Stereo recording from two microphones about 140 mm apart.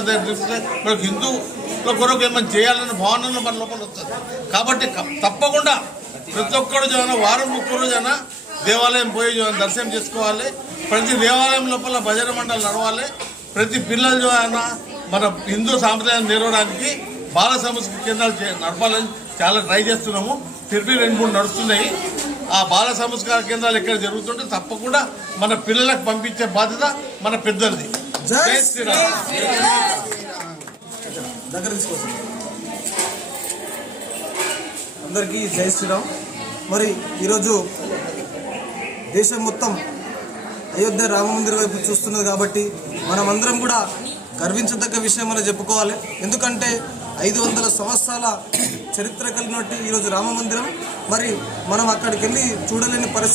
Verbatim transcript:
మనకు హిందువుల కొరకు ఏమైనా చేయాలన్న భావనలో మన లోపల వస్తుంది. కాబట్టి తప్పకుండా ప్రతి ఒక్కరు జన వారం ముక్కరు జన దేవాలయం పోయి దర్శనం చేసుకోవాలి. ప్రతి దేవాలయం లోపల భజన మండలి నడవాలి. ప్రతి పిల్లలు జన మన హిందూ సాంప్రదాయం నేర్వడానికి బాల సంస్కృతి కేంద్రాలు నడపాలని చాలా ట్రై చేస్తున్నాము. తిరిగి రెండు మూడు నడుస్తున్నాయి. ఆ బాల సంస్కార కేంద్రాలు ఎక్కడ జరుగుతుంటే తప్పకుండా మన పిల్లలకు పంపించే బాధ్యత మన పెద్దలది. జై శ్రీరామ్. అందరికీ జై శ్రీరామ్. మరి ఈరోజు దేశం మొత్తం అయోధ్య రామ మందిర్ వైపు చూస్తున్నది కాబట్టి మనమందరం కూడా గర్వించదగ్గ విషయం అని చెప్పుకోవాలి. ఎందుకంటే ఐదు వందల సంవత్సరాల చరిత్ర కలిగినట్టు ఈరోజు రామ మందిరం. మరి మనం అక్కడికి వెళ్ళి చూడలేని పరిస్థితి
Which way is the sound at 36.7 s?
20° left (ahead or behind).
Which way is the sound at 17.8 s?
5° right (ahead or behind).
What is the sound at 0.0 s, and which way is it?
A man's voice, centre (ahead or behind).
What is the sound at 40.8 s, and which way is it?
A man's voice, 20° left (ahead or behind).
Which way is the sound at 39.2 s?
20° left (ahead or behind).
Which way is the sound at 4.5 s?
Centre (ahead or behind).